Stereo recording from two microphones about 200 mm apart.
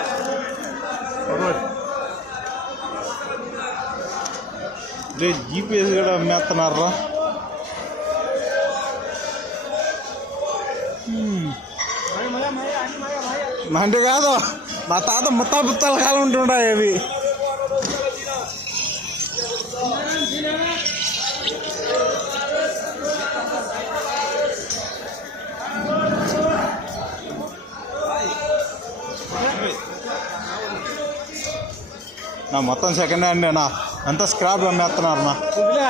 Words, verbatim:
GPS కూడా అమ్మేస్తున్నారా? అంటే కాదు, మా తాత ముత్తా పుత్తాల కాలం ఉంటుండే అవి. నా మొత్తం సెకండ్ హ్యాండ్ నా అంతా స్క్రాప్ అమ్మేస్తున్నారన్నా.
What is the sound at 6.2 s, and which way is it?
Speech, 25° right (ahead or behind).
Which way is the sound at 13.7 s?
25° right (ahead or behind).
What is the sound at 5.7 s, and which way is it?
Speech, 45° right (ahead or behind).